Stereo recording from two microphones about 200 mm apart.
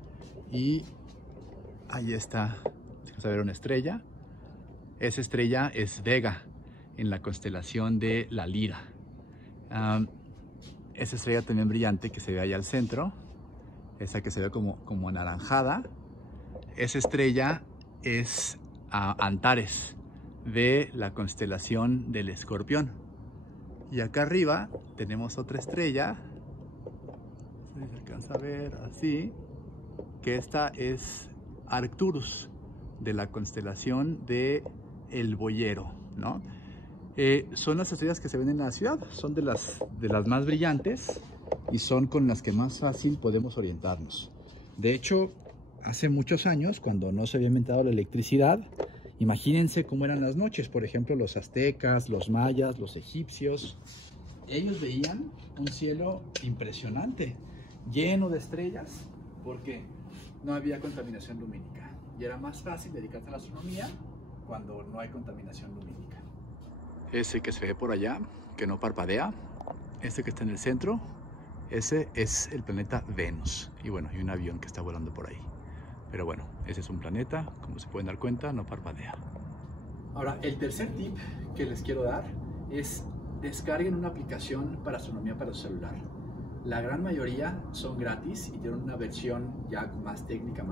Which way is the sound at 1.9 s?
15° left (ahead or behind).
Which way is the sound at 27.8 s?
10° left (ahead or behind).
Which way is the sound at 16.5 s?
Centre (ahead or behind).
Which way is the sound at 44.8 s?
35° left (ahead or behind).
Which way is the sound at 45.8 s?
50° left (ahead or behind).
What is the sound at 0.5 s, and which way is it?
Speech, 30° left (ahead or behind).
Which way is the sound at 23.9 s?
15° left (ahead or behind).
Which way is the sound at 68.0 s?
Centre (ahead or behind).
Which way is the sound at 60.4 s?
Centre (ahead or behind).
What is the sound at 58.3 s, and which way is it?
Speech, 10° left (ahead or behind).